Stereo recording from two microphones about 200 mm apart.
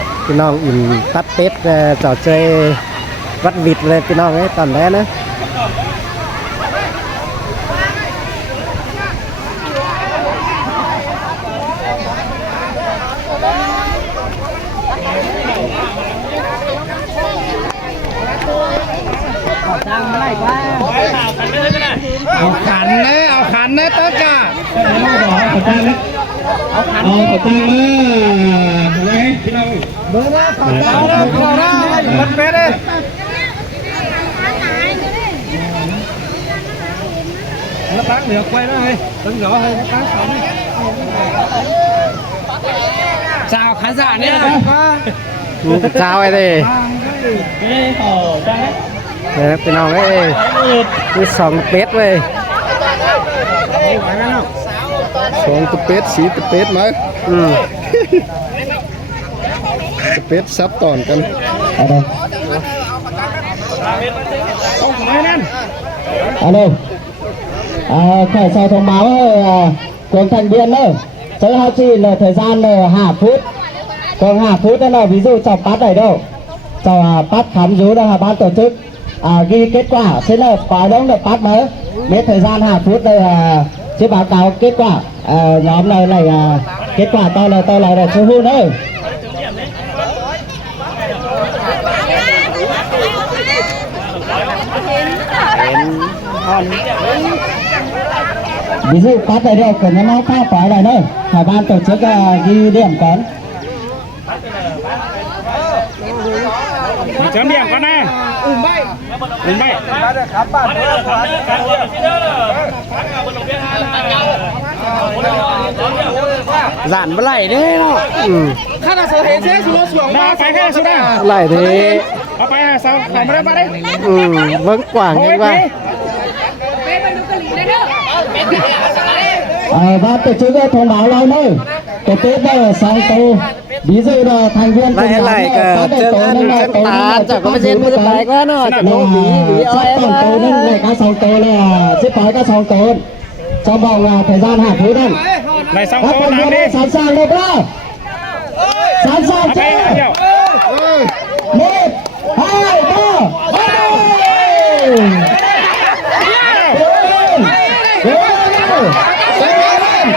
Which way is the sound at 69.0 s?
25° left (ahead or behind).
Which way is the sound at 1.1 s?
20° right (ahead or behind).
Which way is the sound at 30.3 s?
55° right (ahead or behind).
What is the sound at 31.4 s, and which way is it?
Speech, 25° left (ahead or behind).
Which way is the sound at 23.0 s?
55° left (ahead or behind).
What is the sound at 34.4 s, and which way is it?
Vehicle, 60° right (ahead or behind).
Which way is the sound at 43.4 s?
50° left (ahead or behind).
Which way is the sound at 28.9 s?
45° right (ahead or behind).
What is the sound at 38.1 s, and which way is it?
Speech, 55° right (ahead or behind).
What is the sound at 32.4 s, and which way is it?
Speech, 10° left (ahead or behind).